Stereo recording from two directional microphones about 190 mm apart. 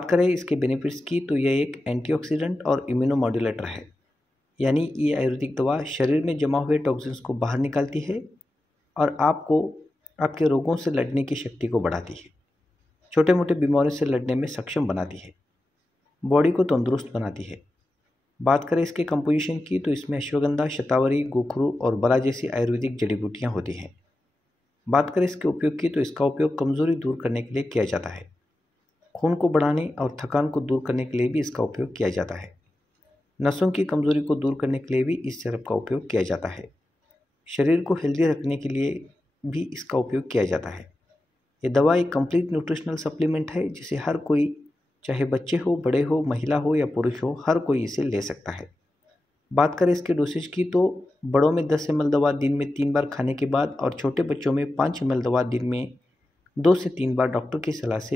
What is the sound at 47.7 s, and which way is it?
Speech, 15° right (ahead or behind).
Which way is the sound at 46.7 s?
10° right (ahead or behind).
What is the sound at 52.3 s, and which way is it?
Speech, 15° right (ahead or behind).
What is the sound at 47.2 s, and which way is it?
Speech, centre (ahead or behind).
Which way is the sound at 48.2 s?
Centre (ahead or behind).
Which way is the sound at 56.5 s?
Centre (ahead or behind).